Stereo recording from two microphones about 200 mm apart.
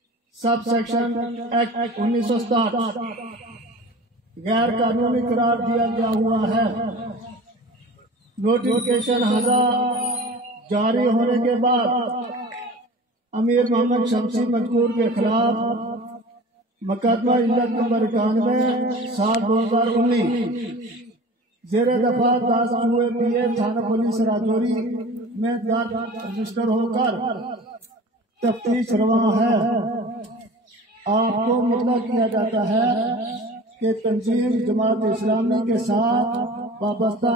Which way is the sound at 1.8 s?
30° right (ahead or behind).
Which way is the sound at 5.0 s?
30° right (ahead or behind).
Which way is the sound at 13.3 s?
40° right (ahead or behind).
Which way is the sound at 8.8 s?
35° right (ahead or behind).